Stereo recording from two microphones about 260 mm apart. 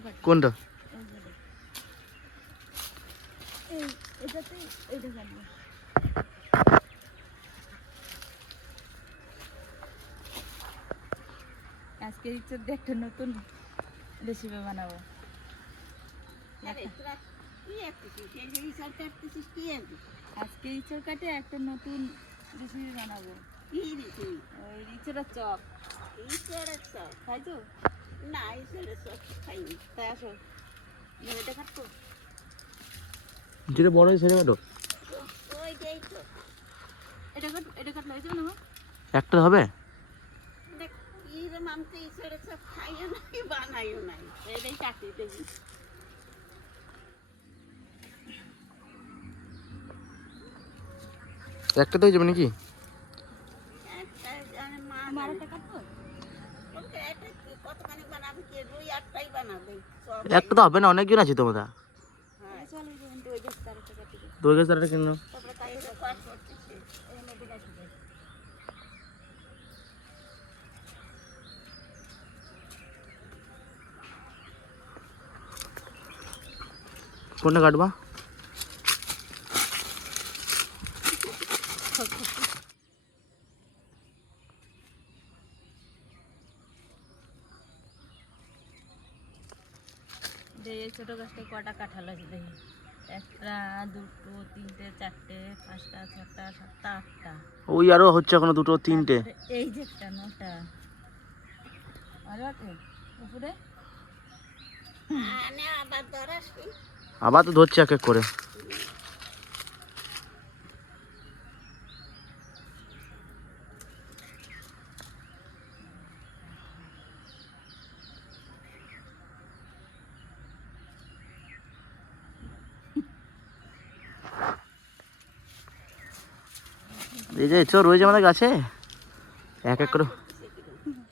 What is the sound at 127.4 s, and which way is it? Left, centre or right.
A man's voice, centre.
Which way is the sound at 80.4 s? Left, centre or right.
Centre.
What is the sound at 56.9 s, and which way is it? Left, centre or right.
Vehicle, right.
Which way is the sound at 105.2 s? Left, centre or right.
Right.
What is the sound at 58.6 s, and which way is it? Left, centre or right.
Vehicle, right.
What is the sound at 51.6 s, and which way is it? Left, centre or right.
Speech, centre.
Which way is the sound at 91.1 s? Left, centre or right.
Centre.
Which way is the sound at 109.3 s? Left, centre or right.
Centre.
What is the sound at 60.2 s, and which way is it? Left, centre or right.
Speech, centre.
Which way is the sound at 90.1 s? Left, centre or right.
Centre.